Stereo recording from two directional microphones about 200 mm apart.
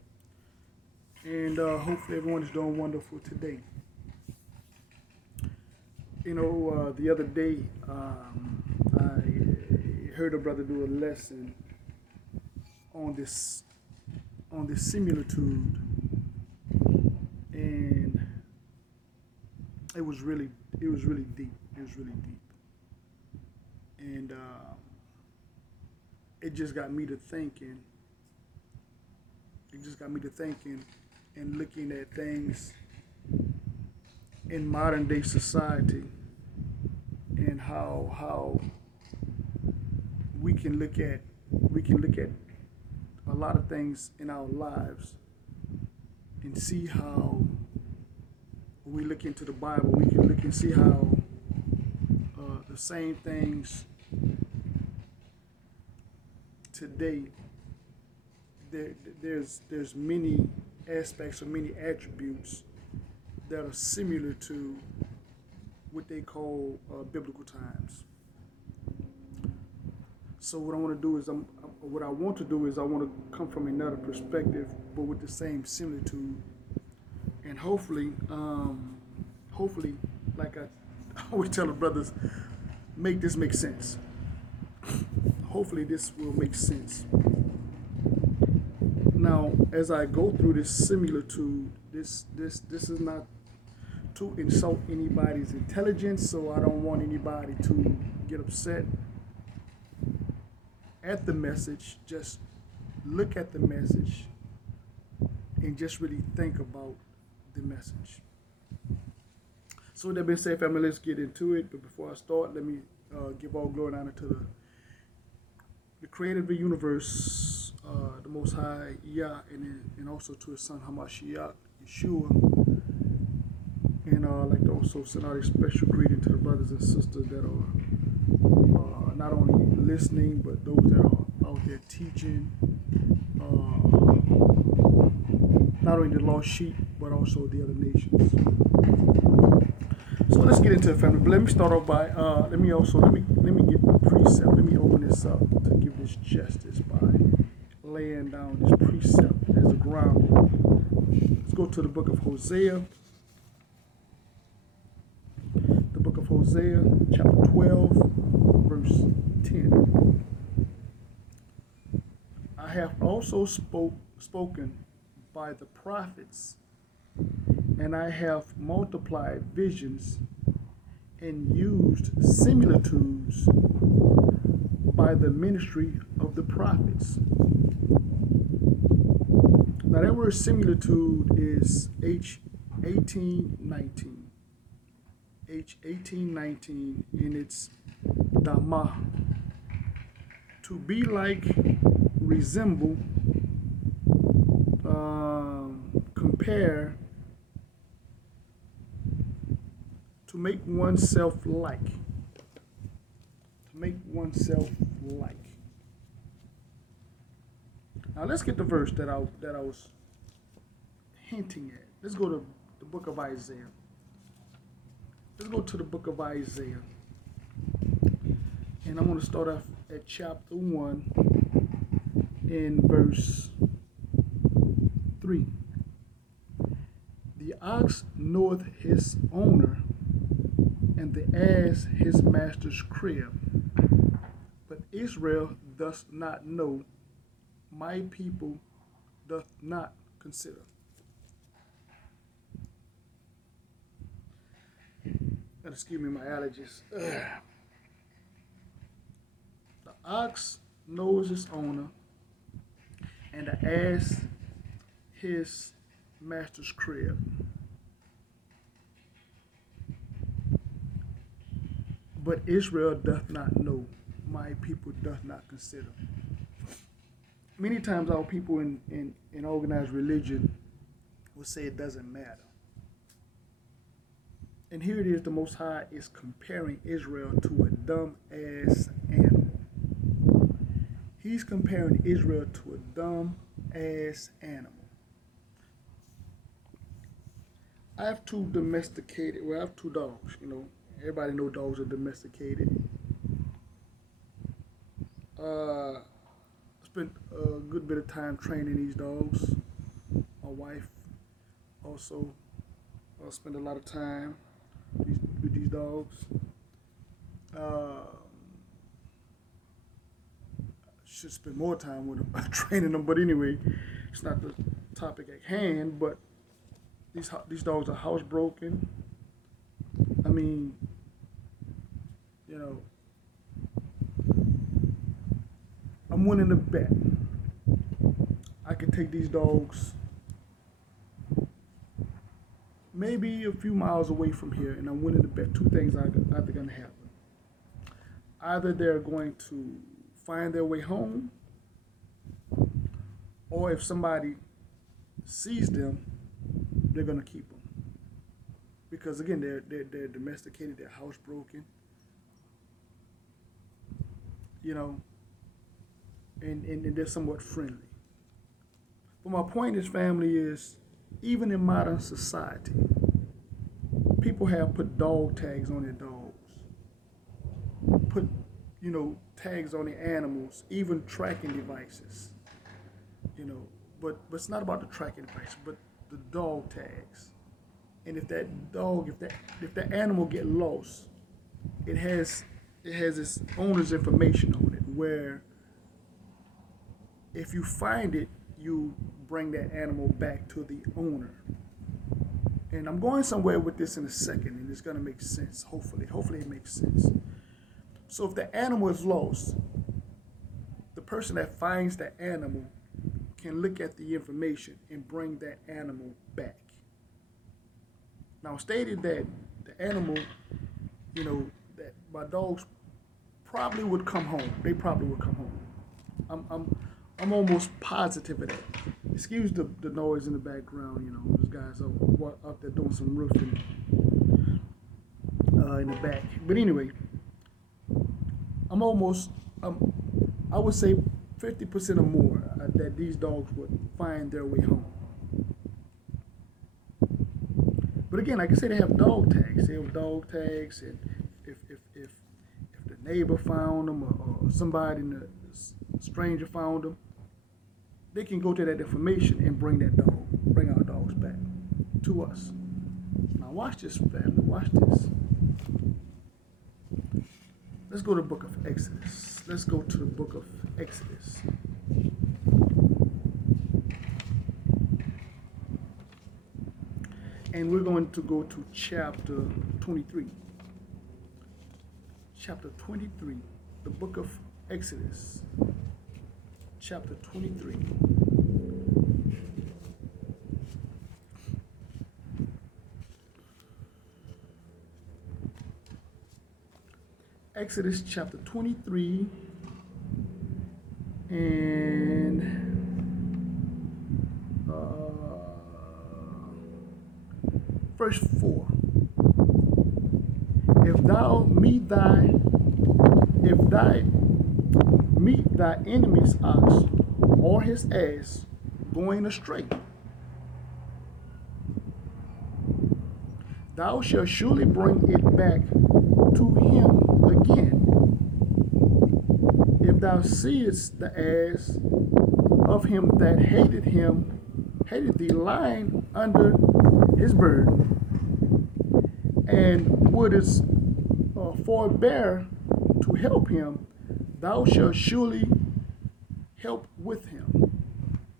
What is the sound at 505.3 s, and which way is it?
Speech, 5° left (ahead or behind).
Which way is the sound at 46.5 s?
Centre (ahead or behind).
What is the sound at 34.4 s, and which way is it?
Speech, centre (ahead or behind).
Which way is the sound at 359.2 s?
Centre (ahead or behind).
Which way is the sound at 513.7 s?
10° left (ahead or behind).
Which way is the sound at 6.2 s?
5° left (ahead or behind).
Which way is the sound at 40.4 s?
Centre (ahead or behind).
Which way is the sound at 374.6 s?
Centre (ahead or behind).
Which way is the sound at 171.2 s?
5° left (ahead or behind).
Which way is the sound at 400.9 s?
Centre (ahead or behind).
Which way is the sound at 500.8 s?
10° left (ahead or behind).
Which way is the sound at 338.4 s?
5° left (ahead or behind).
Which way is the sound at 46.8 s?
Centre (ahead or behind).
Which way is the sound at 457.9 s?
10° left (ahead or behind).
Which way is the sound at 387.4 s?
Centre (ahead or behind).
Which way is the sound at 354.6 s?
5° left (ahead or behind).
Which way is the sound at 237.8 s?
5° left (ahead or behind).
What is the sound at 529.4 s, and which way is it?
Speech, 10° left (ahead or behind).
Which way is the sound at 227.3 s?
5° left (ahead or behind).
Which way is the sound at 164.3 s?
5° left (ahead or behind).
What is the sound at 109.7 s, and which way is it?
Speech, 5° left (ahead or behind).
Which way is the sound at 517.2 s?
5° left (ahead or behind).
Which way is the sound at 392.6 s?
Centre (ahead or behind).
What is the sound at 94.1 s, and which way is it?
Speech, centre (ahead or behind).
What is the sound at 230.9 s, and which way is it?
Speech, 5° left (ahead or behind).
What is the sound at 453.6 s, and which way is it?
Speech, 5° left (ahead or behind).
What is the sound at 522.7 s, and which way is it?
Speech, 10° left (ahead or behind).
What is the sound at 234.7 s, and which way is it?
Speech, 5° left (ahead or behind).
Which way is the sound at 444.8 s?
5° left (ahead or behind).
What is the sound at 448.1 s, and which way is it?
Speech, 5° left (ahead or behind).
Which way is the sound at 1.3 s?
5° left (ahead or behind).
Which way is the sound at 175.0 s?
5° left (ahead or behind).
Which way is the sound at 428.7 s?
5° left (ahead or behind).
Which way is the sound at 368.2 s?
Centre (ahead or behind).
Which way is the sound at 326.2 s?
Centre (ahead or behind).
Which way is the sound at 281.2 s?
Centre (ahead or behind).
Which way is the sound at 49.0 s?
Centre (ahead or behind).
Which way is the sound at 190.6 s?
Centre (ahead or behind).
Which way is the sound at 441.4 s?
5° left (ahead or behind).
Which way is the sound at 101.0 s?
5° left (ahead or behind).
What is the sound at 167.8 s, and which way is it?
Speech, 5° left (ahead or behind).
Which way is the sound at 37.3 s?
Centre (ahead or behind).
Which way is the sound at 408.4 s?
5° left (ahead or behind).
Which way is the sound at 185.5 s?
Centre (ahead or behind).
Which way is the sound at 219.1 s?
5° left (ahead or behind).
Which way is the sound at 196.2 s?
Centre (ahead or behind).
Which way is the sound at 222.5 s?
10° left (ahead or behind).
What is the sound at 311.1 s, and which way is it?
Speech, centre (ahead or behind).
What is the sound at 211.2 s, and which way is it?
Speech, 5° left (ahead or behind).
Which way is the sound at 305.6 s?
5° right (ahead or behind).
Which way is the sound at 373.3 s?
Centre (ahead or behind).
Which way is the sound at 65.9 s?
Centre (ahead or behind).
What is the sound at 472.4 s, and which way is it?
Speech, 5° left (ahead or behind).